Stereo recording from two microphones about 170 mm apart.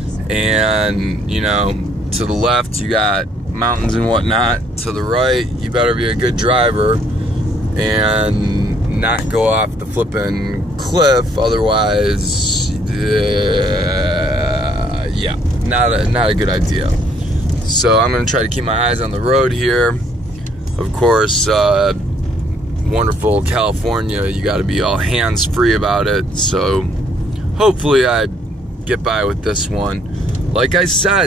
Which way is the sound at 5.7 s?
30° right (ahead or behind).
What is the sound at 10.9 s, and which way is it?
Burping, 25° right (ahead or behind).